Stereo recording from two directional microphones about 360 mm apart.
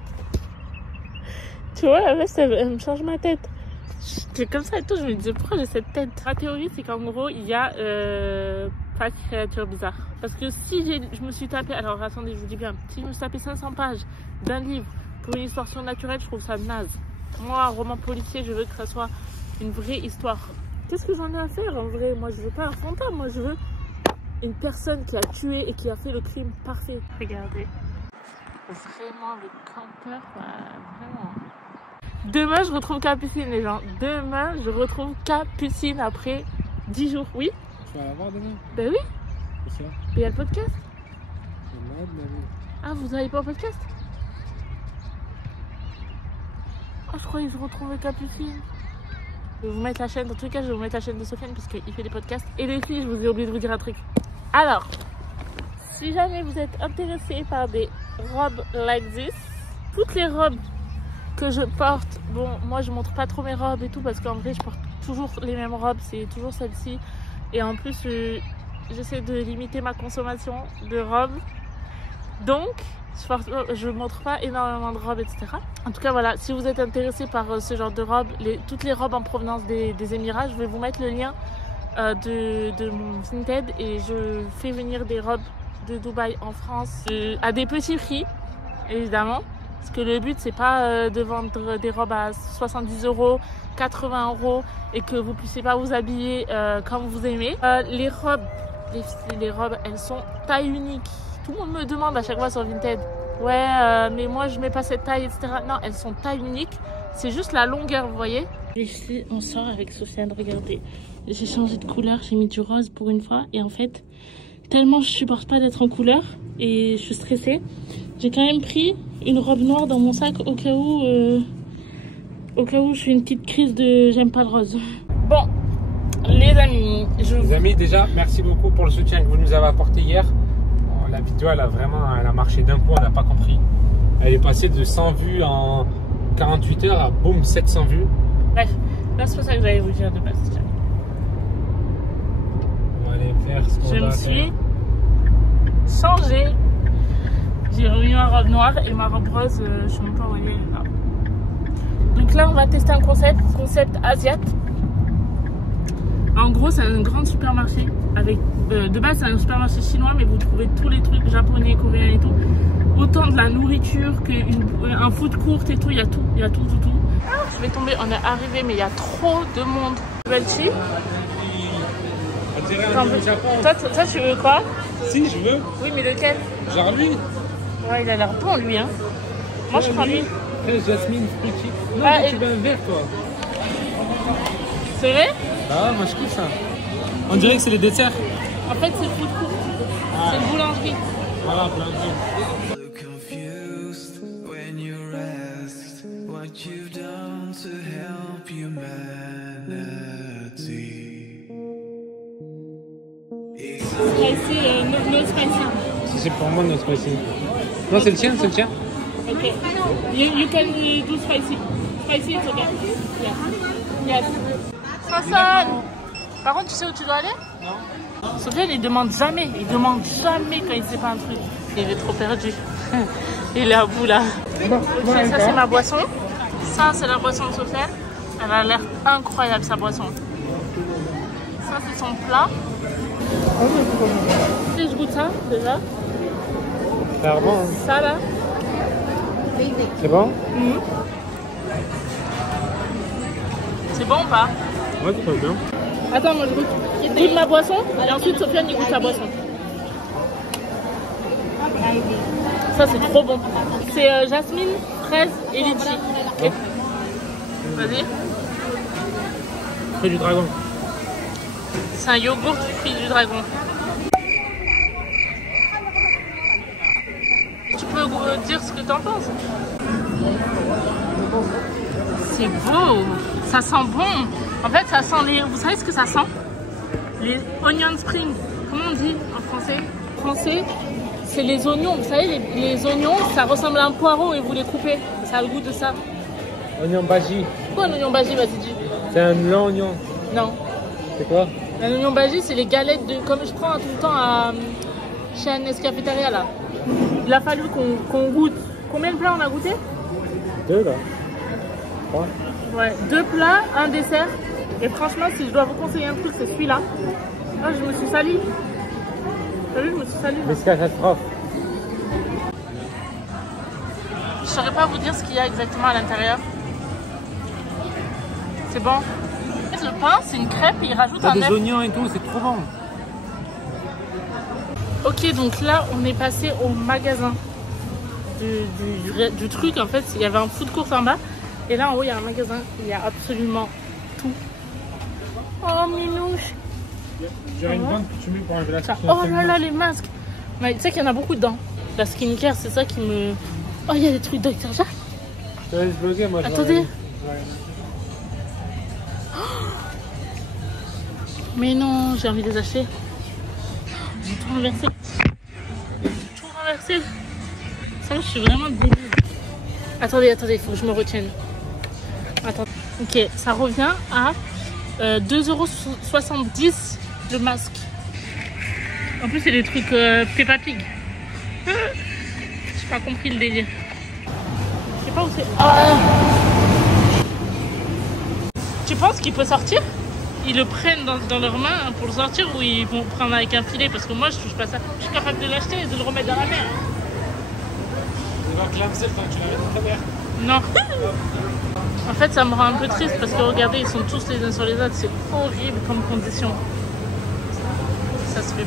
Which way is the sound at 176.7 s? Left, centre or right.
Centre.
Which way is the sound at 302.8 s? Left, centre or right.
Centre.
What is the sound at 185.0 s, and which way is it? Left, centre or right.
Speech, centre.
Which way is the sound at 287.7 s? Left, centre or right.
Centre.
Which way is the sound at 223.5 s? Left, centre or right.
Centre.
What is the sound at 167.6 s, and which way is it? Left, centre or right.
Speech, centre.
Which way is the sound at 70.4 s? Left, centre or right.
Centre.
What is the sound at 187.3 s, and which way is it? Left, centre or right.
Speech, centre.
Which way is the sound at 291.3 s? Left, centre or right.
Centre.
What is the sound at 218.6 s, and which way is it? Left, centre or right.
A woman's voice, centre.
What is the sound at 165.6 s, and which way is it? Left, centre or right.
Speech, centre.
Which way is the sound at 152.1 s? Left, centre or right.
Centre.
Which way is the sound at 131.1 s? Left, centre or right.
Centre.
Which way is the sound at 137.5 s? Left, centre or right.
Centre.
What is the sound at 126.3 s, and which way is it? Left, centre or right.
Speech, centre.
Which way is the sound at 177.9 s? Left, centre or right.
Centre.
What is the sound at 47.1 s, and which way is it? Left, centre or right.
Speech, centre.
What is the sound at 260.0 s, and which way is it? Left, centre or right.
Speech, centre.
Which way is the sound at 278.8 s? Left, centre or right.
Centre.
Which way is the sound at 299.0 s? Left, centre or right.
Centre.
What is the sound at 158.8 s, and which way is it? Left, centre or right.
Speech, centre.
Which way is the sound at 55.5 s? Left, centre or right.
Centre.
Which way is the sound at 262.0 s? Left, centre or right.
Centre.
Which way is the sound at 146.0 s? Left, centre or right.
Centre.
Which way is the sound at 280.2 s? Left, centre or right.
Centre.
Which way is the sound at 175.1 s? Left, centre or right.
Centre.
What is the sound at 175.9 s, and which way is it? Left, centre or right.
Speech, centre.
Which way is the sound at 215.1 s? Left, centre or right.
Centre.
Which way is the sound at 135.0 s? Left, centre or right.
Centre.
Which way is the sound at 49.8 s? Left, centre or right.
Centre.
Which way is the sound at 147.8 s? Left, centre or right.
Centre.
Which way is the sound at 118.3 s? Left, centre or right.
Centre.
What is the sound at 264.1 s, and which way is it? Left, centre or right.
Cricket, centre.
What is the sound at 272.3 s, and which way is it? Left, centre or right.
Speech, centre.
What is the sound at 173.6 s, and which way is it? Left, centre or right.
Speech, centre.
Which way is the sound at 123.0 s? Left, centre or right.
Centre.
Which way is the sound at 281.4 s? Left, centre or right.
Centre.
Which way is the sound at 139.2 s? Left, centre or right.
Centre.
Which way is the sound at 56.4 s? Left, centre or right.
Centre.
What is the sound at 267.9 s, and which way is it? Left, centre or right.
Vehicle, centre.